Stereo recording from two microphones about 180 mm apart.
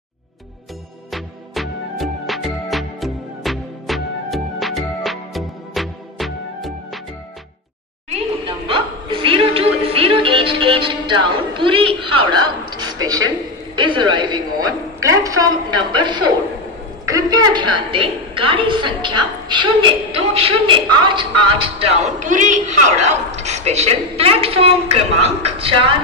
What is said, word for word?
zero two zero eight eight down Puri Howrah special is arriving on platform number four. कृपया ध्यान दें, गाड़ी संख्या शून्य दो शून्य आठ आठ down Puri Howrah special platform क्रमांक चार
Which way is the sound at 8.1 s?
30° right (ahead or behind).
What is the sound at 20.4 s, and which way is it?
Music, 30° right (ahead or behind).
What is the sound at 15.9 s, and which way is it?
A woman's voice, 25° right (ahead or behind).